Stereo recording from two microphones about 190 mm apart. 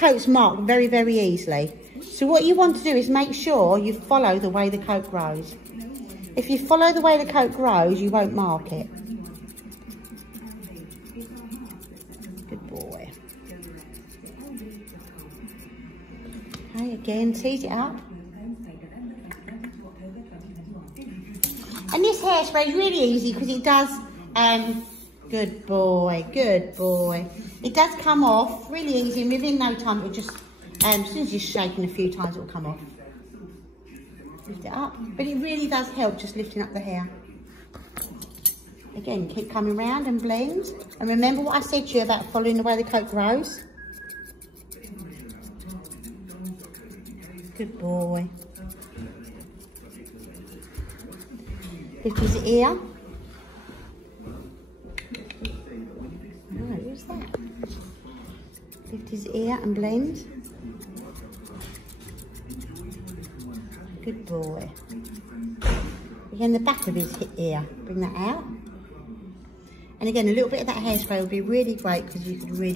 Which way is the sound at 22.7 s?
35° right (ahead or behind).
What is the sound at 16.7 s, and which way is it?
A woman's voice, 40° right (ahead or behind).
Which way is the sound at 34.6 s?
35° right (ahead or behind).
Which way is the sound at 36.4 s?
35° right (ahead or behind).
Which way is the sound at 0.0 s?
40° right (ahead or behind).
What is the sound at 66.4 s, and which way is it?
A woman's voice, 35° right (ahead or behind).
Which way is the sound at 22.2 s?
15° right (ahead or behind).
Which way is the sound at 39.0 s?
30° right (ahead or behind).